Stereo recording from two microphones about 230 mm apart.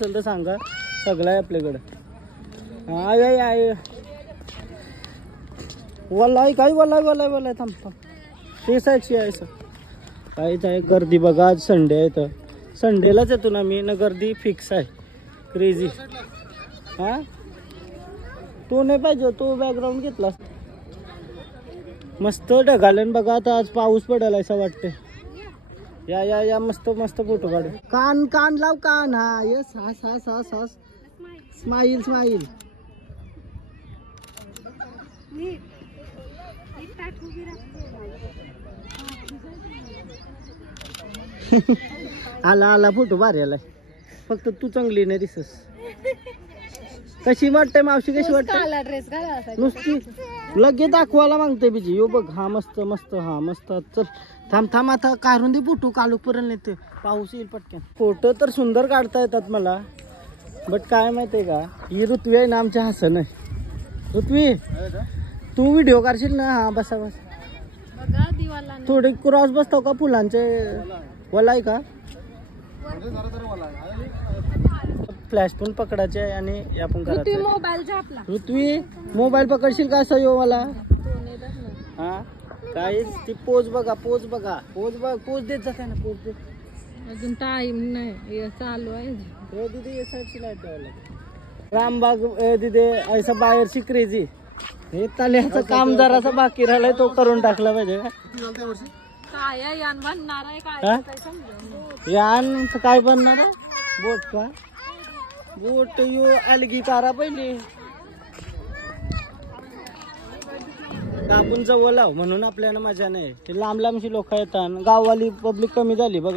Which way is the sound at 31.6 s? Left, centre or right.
Right.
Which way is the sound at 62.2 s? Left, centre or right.
Centre.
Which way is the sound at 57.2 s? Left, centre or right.
Centre.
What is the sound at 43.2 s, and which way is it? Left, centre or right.
Speech, centre.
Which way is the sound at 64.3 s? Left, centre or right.
Centre.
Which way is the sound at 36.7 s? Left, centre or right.
Centre.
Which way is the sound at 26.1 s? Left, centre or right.
Centre.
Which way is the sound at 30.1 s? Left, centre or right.
Right.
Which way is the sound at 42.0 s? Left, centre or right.
Centre.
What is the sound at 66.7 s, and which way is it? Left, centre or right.
Speech, centre.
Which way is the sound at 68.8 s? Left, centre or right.
Centre.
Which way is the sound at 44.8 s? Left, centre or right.
Centre.